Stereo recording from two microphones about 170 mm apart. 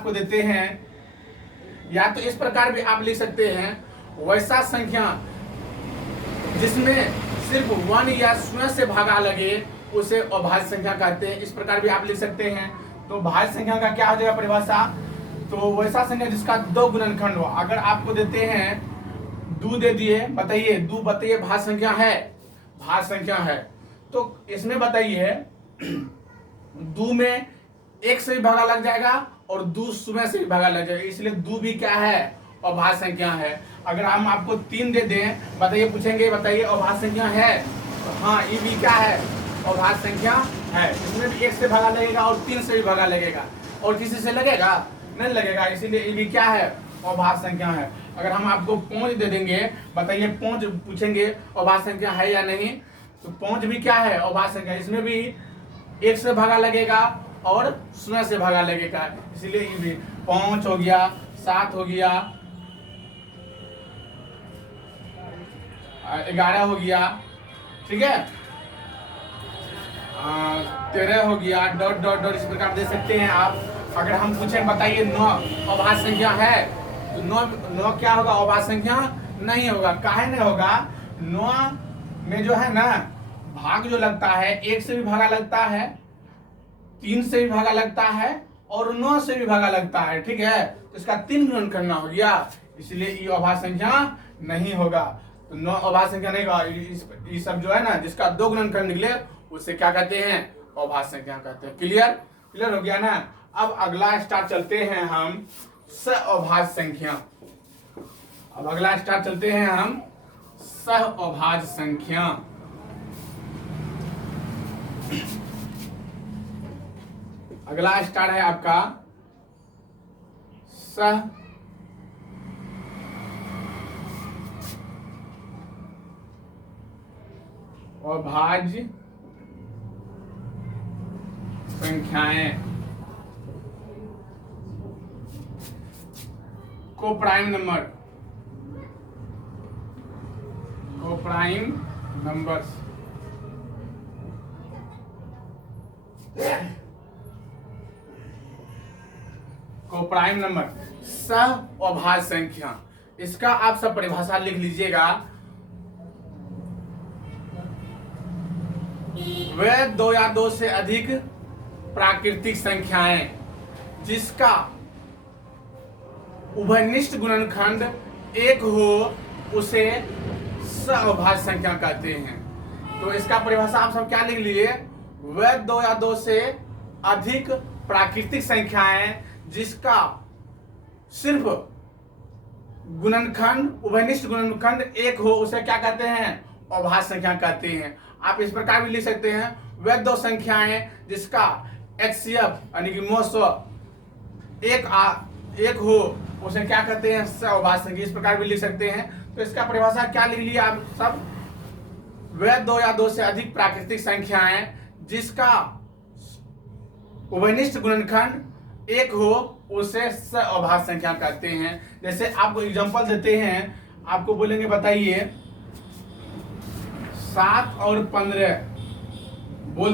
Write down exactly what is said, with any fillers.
को देते हैं, या तो इस प्रकार भी आप लिख सकते हैं, वैसा संख्या जिसमें सिर्फ वन या शून्य से भागा लगे उसे अभाज्य संख्या कहते हैं। इस प्रकार भी आप लिख सकते हैं। तो भाज्य संख्या का क्या हो जाएगा परिभाषा, तो वैसा संख्या जिसका दो गुणनखंड हो। अगर आपको देते हैं दो दे दिए, बताइए दो बताइए भाज्य संख्या है, भाज्य संख्या है, तो इसमें बताइए दो में एक से भी भागा लग जाएगा और दो शून्य से भी भागा लग जाएगा, इसलिए दो भी क्या है, अभाज्य संख्या है। अगर हम आपको तीन दे दें, बताइए पूछेंगे बताइए अभाज्य संख्या है, तो हाँ ये भी क्या है, अभाज्य संख्या है। इसमें भी एक से भागा लगेगा और तीन से भी भागा लगेगा, और किसी से लगेगा नहीं लगेगा, इसीलिए ये भी क्या है, अभाज्य संख्या है। अगर हम आपको पाँच दे देंगे, बताइए पाँच पूछेंगे अभाज्य संख्या है या नहीं, तो पाँच भी क्या है, अभाज्य संख्या। इसमें भी एक से भागा लगेगा और शून्य से भागा लगेगा, इसलिए ये भी पाँच हो गया, सात हो गया, ग्यारह हो गया, ठीक है, तेरह हो गया, डॉट डॉट डॉट इस प्रकार दे सकते हैं आप। अगर हम पूछें बताइए नौ अभाज्य संख्या है, तो नौ नौ क्या होगा, अभाज्य संख्या नहीं होगा। काहे नहीं होगा, नौ में जो है ना भाग जो लगता है, एक से भी भागा लगता है, तीन से भी भागा लगता है और नौ से भी भागा लगता है, ठीक है, तो इसका तीन गुणन करना हो गया, इसलिए ये अभाज्य संख्या नहीं होगा। तो नौ अभाज्य संख्या नहीं होगा। ये सब जो है ना जिसका दो गुणनखंड निकले उसे क्या कहते हैं, अभाज्य संख्या कहते हैं। क्लियर क्लियर हो गया ना। अब अगला स्टार चलते हैं हम सहअभाज्य संख्या। अब अगला स्टार चलते हैं हम सहअभाज्य संख्या। अगला स्टार है आपका सह अभाज्य संख्याएं को प्राइम नंबर को प्राइम नंबर्स को प्राइम नंबर सहअभाज्य संख्या, इसका आप सब परिभाषा लिख लीजिएगा। वे दो या दो से अधिक प्राकृतिक संख्याएं जिसका उभयनिष्ठ गुणनखंड एक हो उसे सहअभाज्य संख्या कहते हैं। तो इसका परिभाषा आप सब क्या लिख लीजिए, वे दो या दो से अधिक प्राकृतिक संख्याएं जिसका सिर्फ गुणनखंड उभयनिष्ठ गुणनखंड एक हो उसे क्या कहते हैं, अभाज्य संख्या कहते हैं। आप इस प्रकार भी लिख सकते हैं, वे दो संख्याएं जिसका एच सी एफ यानी कि मोसो एक आ, एक हो उसे क्या कहते हैं, सहअभाज्य संख्या। इस प्रकार भी लिख सकते हैं। तो इसका परिभाषा क्या लिख लिया आप सब, वे दो या दो से अधिक प्राकृतिक संख्याएं जिसका उभयनिष्ठ गुणनखंड एक हो उसे सहअभाज्य संख्या कहते हैं। जैसे आपको एग्जांपल देते हैं, आपको बोलेंगे बताइए सात और पंद्रह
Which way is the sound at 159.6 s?
15° left (ahead or behind).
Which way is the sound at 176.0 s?
20° left (ahead or behind).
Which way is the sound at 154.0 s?
10° left (ahead or behind).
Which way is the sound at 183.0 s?
15° left (ahead or behind).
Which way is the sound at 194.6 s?
15° left (ahead or behind).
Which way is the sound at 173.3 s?
15° left (ahead or behind).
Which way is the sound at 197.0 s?
20° left (ahead or behind).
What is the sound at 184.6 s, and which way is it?
Speech, 15° left (ahead or behind).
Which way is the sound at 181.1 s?
15° left (ahead or behind).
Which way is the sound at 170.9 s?
15° left (ahead or behind).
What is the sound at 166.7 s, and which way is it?
A man's voice, 15° left (ahead or behind).